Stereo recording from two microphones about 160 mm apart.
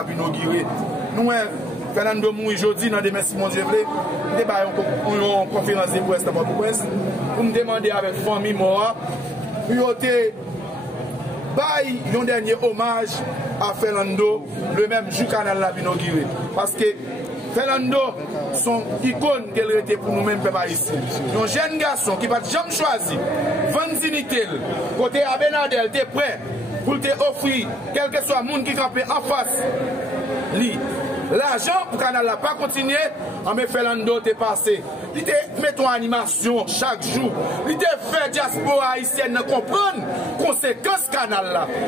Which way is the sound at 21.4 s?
5° right (ahead or behind).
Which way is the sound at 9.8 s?
25° right (ahead or behind).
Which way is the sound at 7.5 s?
10° right (ahead or behind).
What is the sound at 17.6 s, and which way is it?
A man's voice, 10° right (ahead or behind).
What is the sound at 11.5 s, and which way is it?
A man's voice, 20° right (ahead or behind).